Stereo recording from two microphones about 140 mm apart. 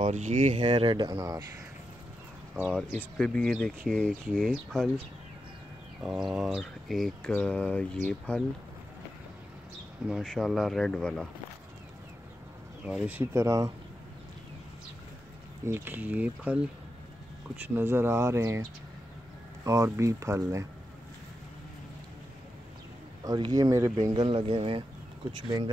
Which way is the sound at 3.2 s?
5° left (ahead or behind).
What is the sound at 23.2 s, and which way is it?
Speech, 25° right (ahead or behind).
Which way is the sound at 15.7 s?
15° right (ahead or behind).